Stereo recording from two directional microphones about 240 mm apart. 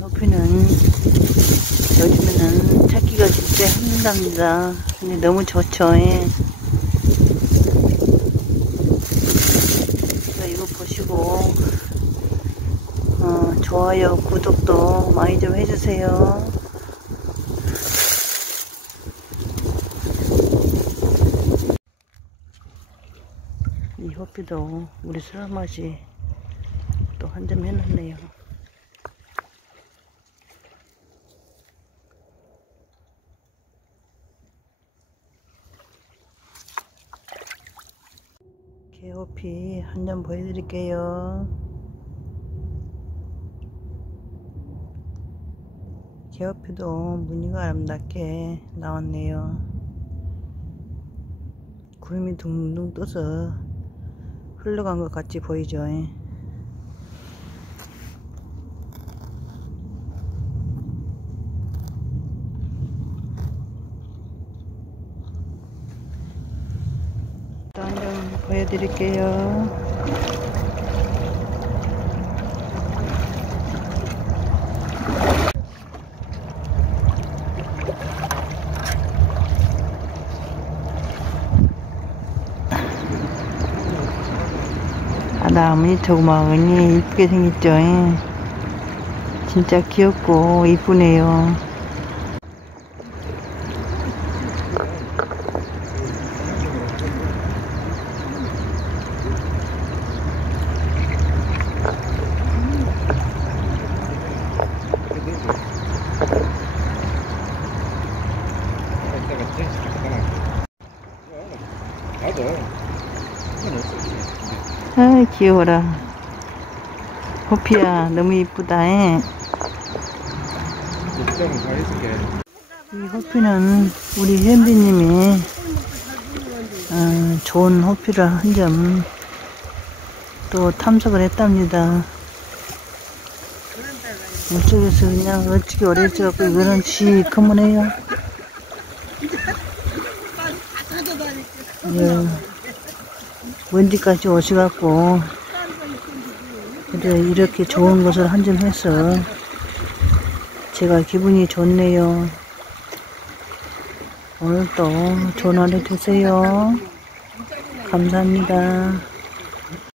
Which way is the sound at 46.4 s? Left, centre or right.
Centre.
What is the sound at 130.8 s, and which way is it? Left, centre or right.
Speech, centre.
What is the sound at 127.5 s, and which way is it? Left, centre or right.
Speech, centre.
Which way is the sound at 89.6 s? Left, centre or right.
Centre.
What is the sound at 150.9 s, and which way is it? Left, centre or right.
Speech, centre.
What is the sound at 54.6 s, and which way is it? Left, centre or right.
Speech, centre.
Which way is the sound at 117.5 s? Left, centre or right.
Centre.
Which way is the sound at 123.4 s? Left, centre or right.
Centre.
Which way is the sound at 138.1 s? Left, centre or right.
Right.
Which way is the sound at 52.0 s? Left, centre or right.
Centre.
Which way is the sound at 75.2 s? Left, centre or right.
Centre.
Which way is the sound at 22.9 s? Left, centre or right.
Left.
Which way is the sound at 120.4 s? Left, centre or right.
Left.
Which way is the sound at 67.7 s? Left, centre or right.
Centre.